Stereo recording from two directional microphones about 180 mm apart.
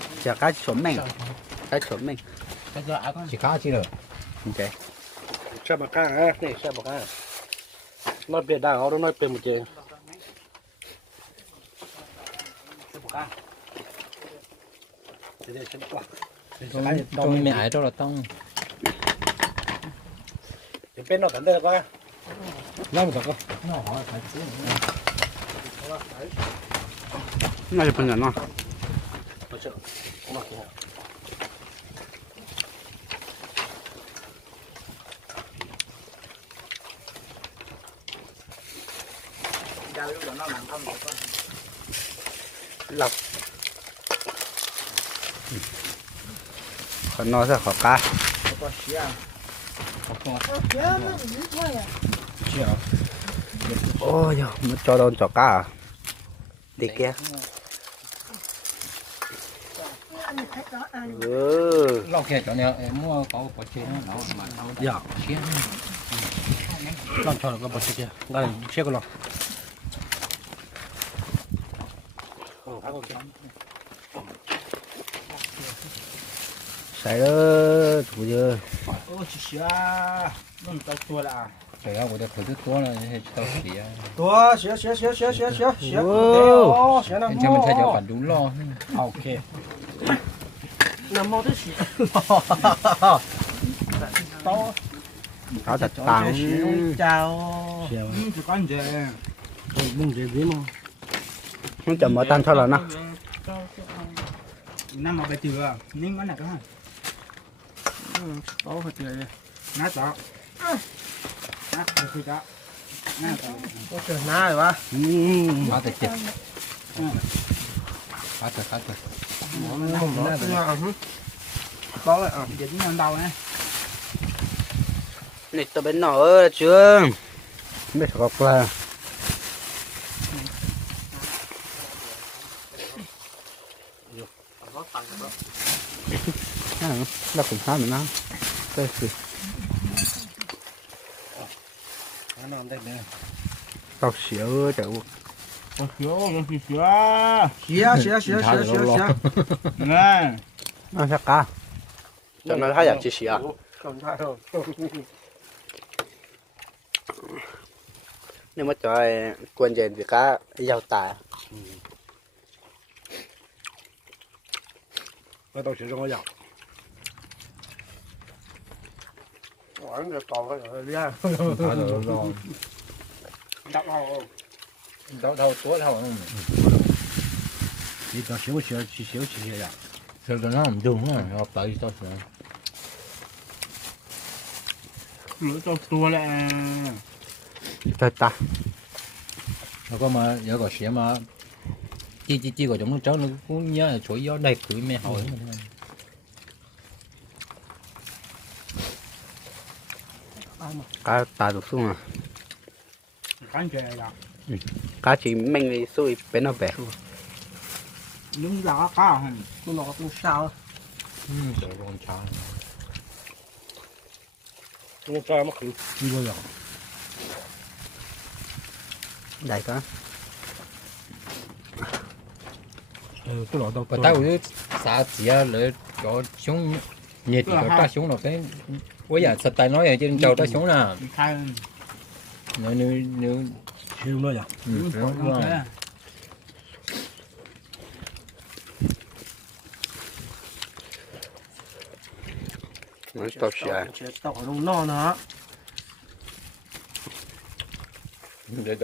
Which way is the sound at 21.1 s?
55° right (ahead or behind).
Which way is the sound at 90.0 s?
20° left (ahead or behind).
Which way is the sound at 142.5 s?
45° right (ahead or behind).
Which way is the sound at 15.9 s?
60° right (ahead or behind).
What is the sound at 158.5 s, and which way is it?
Speech, 5° right (ahead or behind).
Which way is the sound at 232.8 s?
55° left (ahead or behind).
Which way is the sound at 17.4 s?
55° left (ahead or behind).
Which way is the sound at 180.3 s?
55° left (ahead or behind).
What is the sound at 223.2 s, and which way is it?
Speech, 40° right (ahead or behind).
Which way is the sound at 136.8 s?
5° right (ahead or behind).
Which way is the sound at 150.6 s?
20° right (ahead or behind).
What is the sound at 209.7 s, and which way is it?
Speech, 30° right (ahead or behind).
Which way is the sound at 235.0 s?
55° left (ahead or behind).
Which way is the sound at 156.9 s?
5° right (ahead or behind).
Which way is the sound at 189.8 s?
65° left (ahead or behind).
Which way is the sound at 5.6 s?
50° right (ahead or behind).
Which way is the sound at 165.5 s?
40° right (ahead or behind).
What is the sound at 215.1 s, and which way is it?
Speech, 35° right (ahead or behind).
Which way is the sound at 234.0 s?
40° right (ahead or behind).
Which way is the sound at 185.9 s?
50° left (ahead or behind).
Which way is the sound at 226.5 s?
65° left (ahead or behind).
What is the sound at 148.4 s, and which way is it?
Speech, 55° left (ahead or behind).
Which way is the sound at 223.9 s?
55° left (ahead or behind).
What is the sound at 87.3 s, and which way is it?
Speech, 55° left (ahead or behind).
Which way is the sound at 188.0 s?
15° right (ahead or behind).